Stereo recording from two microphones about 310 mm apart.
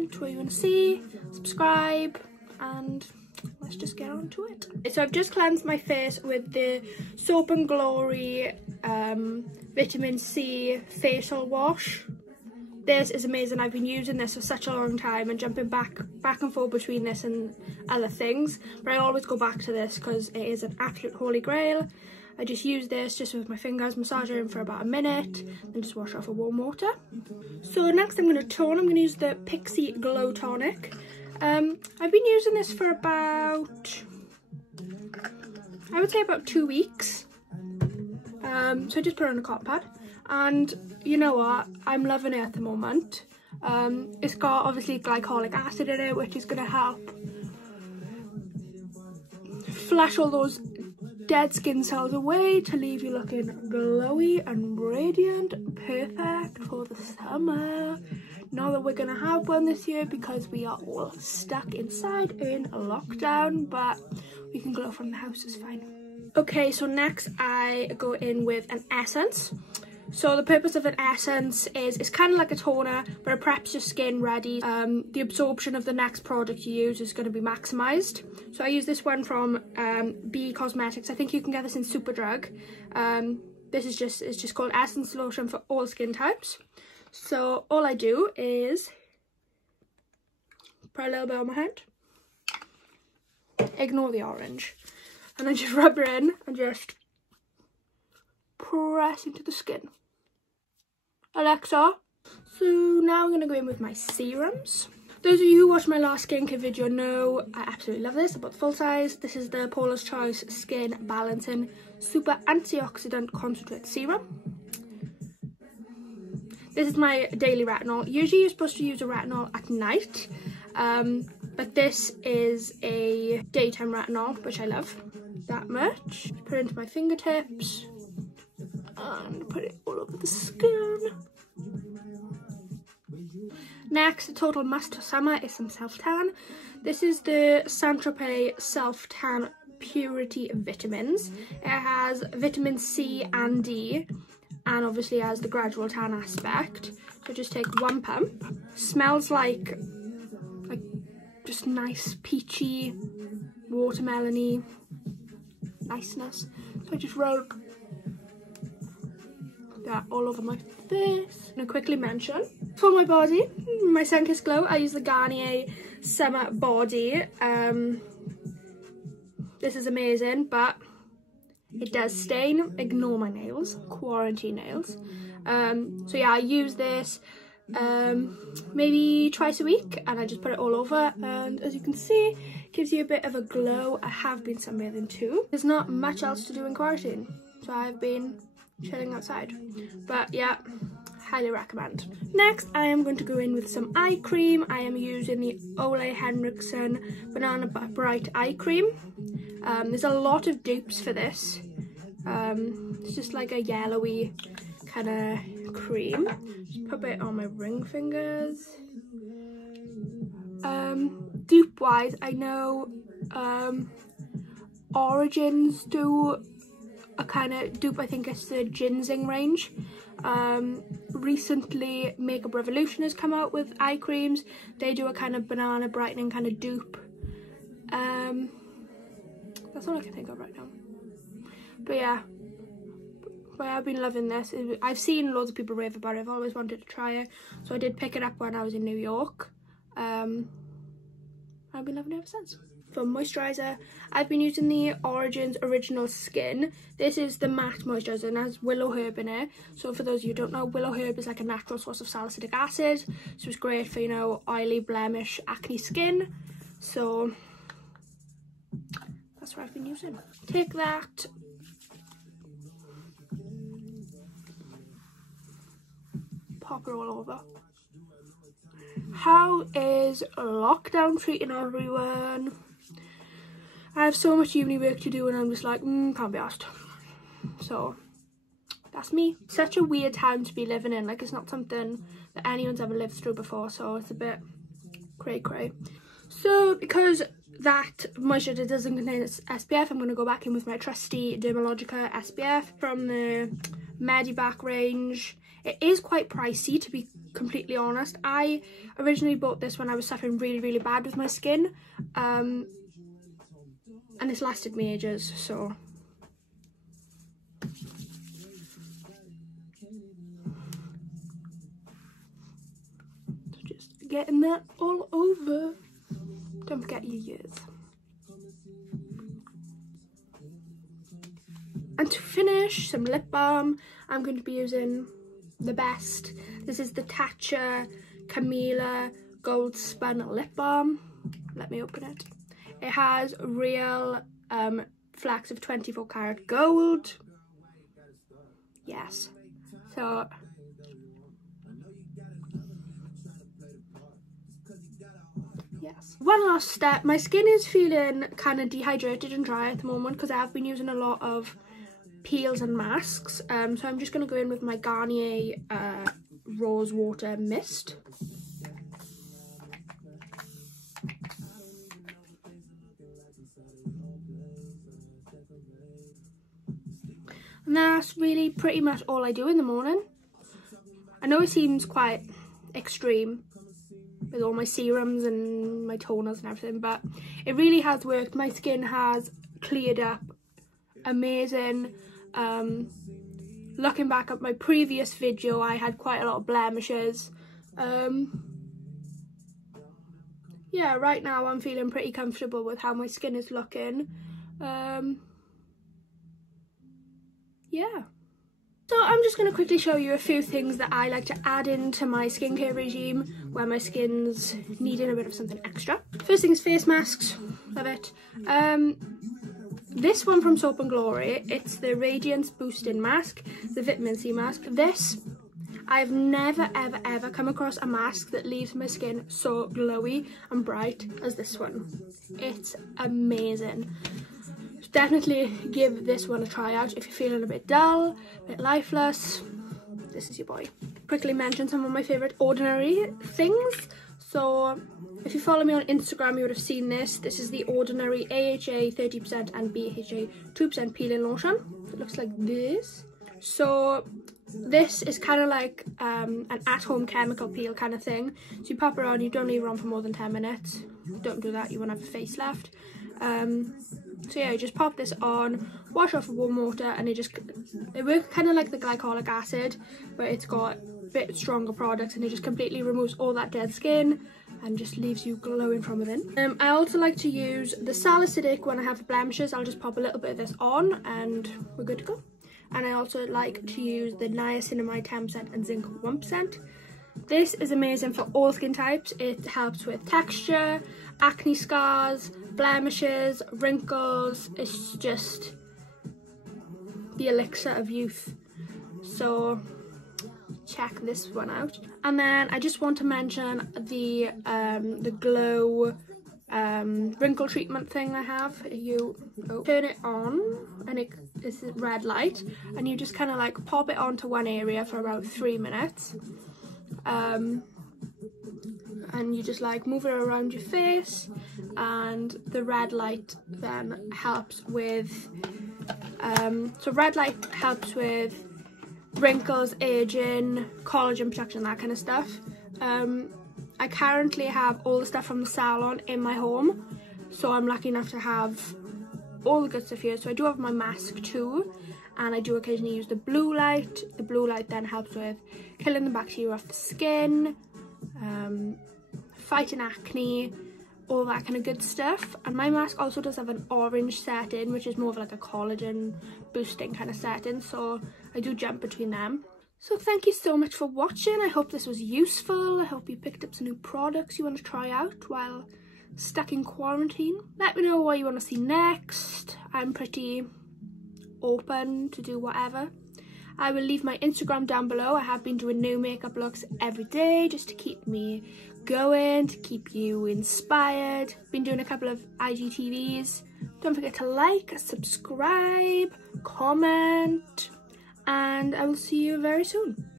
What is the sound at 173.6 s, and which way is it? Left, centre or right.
Speech, centre.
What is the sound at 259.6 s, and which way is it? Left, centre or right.
Speech, centre.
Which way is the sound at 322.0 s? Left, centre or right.
Centre.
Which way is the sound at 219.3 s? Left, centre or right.
Centre.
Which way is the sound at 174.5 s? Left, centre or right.
Centre.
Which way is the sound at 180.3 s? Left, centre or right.
Centre.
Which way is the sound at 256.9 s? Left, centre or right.
Centre.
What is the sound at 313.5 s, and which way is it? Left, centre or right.
Whispering, centre.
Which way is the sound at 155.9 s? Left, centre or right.
Centre.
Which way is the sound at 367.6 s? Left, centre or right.
Centre.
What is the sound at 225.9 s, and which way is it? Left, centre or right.
Speech, centre.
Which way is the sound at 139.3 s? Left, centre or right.
Centre.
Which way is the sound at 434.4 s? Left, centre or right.
Centre.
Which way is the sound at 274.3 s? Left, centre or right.
Centre.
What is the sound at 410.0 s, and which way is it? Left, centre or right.
A woman's voice, centre.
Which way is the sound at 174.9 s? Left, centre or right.
Centre.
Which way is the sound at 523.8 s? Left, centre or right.
Centre.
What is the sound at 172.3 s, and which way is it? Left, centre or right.
Speech, centre.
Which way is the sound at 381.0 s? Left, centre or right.
Centre.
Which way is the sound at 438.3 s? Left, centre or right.
Centre.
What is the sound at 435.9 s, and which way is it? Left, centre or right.
Speech, centre.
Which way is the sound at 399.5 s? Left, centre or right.
Centre.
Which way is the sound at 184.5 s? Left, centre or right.
Centre.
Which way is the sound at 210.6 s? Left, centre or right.
Centre.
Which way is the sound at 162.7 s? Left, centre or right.
Centre.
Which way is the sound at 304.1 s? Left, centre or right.
Centre.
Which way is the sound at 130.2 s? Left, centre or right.
Centre.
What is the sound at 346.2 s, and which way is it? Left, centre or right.
Speech, centre.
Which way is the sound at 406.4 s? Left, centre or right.
Centre.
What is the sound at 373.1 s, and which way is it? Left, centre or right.
A woman's voice, centre.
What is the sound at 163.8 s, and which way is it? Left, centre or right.
A woman's voice, centre.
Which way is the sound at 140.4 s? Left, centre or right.
Centre.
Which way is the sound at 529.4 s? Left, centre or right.
Centre.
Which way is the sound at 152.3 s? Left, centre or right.
Centre.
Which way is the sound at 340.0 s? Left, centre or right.
Centre.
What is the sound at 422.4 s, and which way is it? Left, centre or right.
A woman's voice, centre.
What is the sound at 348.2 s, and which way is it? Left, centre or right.
Speech, centre.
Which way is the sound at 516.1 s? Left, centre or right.
Centre.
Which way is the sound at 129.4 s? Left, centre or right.
Centre.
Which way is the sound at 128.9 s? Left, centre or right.
Centre.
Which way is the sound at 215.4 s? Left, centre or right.
Centre.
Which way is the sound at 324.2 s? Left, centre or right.
Centre.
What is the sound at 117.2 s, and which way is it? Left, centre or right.
Speech, centre.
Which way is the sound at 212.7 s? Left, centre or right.
Centre.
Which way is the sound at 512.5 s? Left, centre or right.
Centre.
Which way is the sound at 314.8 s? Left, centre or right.
Centre.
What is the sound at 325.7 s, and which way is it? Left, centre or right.
Speech, centre.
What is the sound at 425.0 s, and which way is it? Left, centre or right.
A woman's voice, centre.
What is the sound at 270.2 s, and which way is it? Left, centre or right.
Speech, centre.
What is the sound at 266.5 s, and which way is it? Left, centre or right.
Speech, centre.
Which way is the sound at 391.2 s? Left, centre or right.
Centre.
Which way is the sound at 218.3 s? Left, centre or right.
Centre.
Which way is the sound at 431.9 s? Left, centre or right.
Centre.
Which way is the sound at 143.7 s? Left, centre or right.
Centre.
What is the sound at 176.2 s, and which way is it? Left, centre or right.
Speech, centre.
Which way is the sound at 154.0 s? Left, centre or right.
Centre.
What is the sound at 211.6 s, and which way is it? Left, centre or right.
Speech, centre.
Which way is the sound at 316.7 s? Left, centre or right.
Centre.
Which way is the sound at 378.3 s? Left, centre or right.
Centre.